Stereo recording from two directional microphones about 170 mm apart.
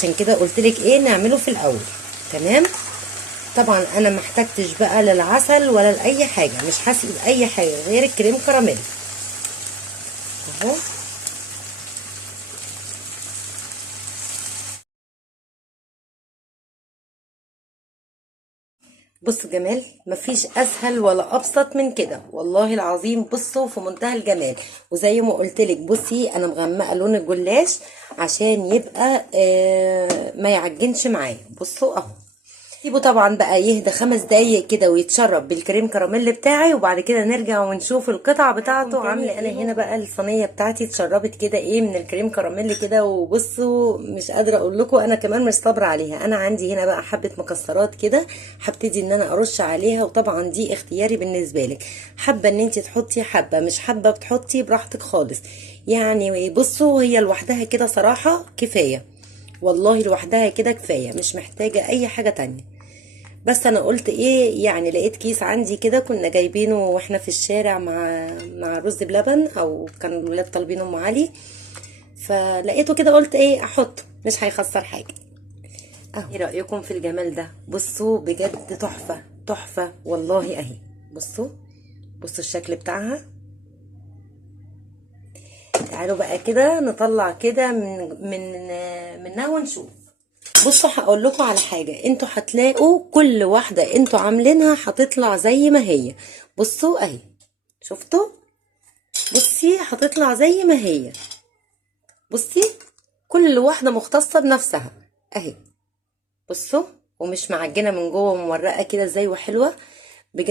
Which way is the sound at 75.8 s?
25° right (ahead or behind).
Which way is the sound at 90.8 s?
40° right (ahead or behind).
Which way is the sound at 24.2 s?
20° right (ahead or behind).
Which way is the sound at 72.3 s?
40° right (ahead or behind).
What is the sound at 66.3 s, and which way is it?
Speech, 45° right (ahead or behind).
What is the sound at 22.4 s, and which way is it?
Speech, centre (ahead or behind).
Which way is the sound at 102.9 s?
20° right (ahead or behind).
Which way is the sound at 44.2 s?
35° right (ahead or behind).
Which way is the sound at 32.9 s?
25° right (ahead or behind).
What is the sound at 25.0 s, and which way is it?
Speech, 35° right (ahead or behind).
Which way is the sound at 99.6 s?
45° right (ahead or behind).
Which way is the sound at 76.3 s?
5° right (ahead or behind).